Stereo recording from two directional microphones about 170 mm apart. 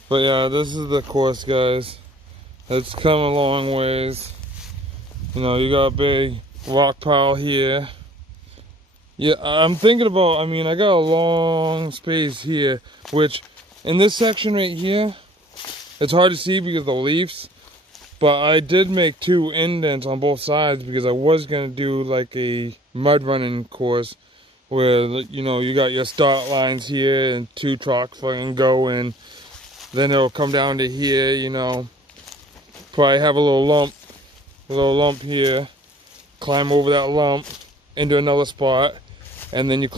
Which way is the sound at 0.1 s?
30° right (ahead or behind).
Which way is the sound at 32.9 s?
25° right (ahead or behind).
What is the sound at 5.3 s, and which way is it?
Speech, 35° right (ahead or behind).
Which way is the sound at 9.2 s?
30° right (ahead or behind).